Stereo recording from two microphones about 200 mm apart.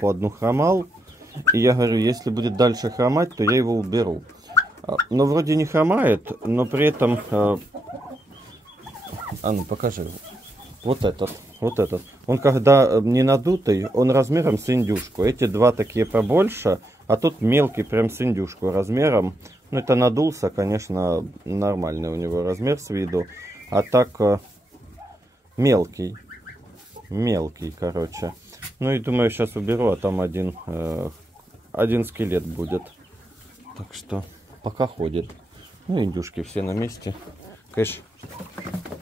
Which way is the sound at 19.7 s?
15° right (ahead or behind).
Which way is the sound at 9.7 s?
45° right (ahead or behind).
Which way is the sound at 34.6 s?
25° right (ahead or behind).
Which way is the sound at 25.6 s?
15° right (ahead or behind).